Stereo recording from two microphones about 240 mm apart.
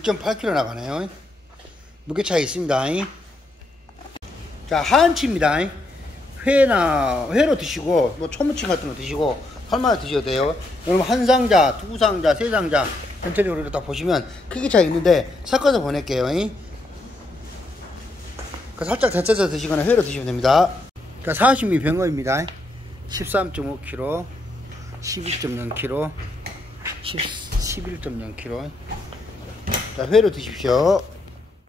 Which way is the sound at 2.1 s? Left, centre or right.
Centre.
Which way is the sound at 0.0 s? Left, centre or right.
Centre.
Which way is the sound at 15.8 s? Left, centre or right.
Centre.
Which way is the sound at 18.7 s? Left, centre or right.
Centre.